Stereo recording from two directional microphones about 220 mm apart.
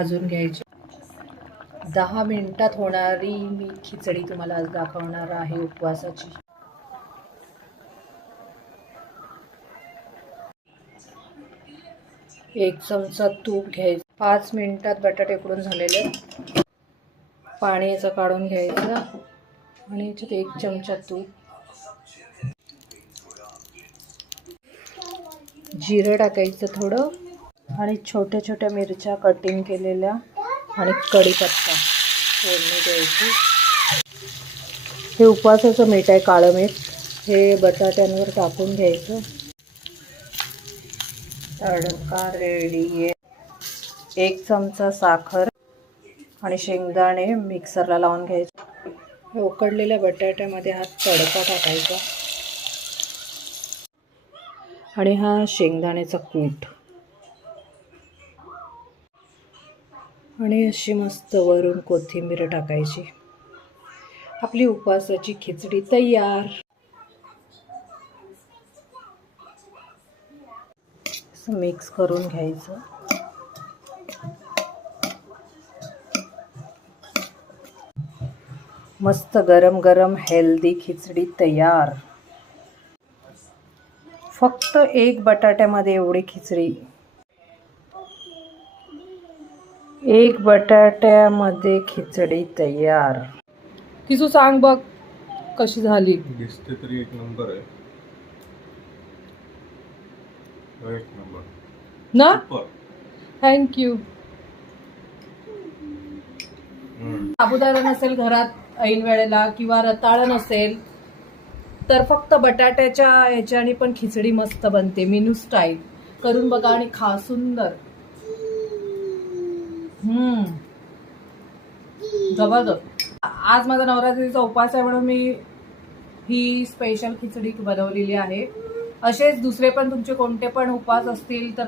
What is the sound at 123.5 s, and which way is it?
Speech, 30° left (ahead or behind).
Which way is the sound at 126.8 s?
15° left (ahead or behind).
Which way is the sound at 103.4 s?
20° left (ahead or behind).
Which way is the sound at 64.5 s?
25° left (ahead or behind).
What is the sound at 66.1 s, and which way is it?
A woman's voice, 25° left (ahead or behind).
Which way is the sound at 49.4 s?
25° right (ahead or behind).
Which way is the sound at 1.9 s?
20° right (ahead or behind).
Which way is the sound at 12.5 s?
5° right (ahead or behind).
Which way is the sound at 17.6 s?
20° right (ahead or behind).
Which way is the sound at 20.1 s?
15° right (ahead or behind).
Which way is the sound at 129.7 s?
15° left (ahead or behind).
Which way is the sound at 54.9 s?
5° right (ahead or behind).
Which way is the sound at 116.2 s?
25° left (ahead or behind).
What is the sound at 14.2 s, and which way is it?
A woman's voice, 20° right (ahead or behind).